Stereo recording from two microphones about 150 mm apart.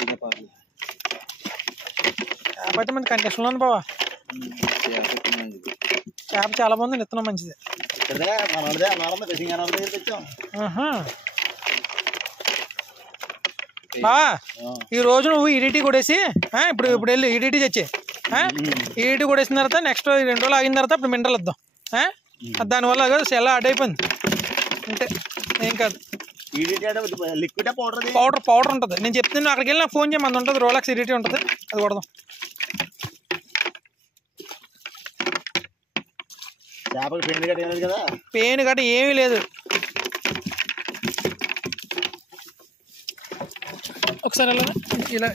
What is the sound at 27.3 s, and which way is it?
Speech, 5° left (ahead or behind).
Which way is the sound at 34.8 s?
15° left (ahead or behind).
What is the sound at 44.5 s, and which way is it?
Speech, 50° left (ahead or behind).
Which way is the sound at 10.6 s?
5° left (ahead or behind).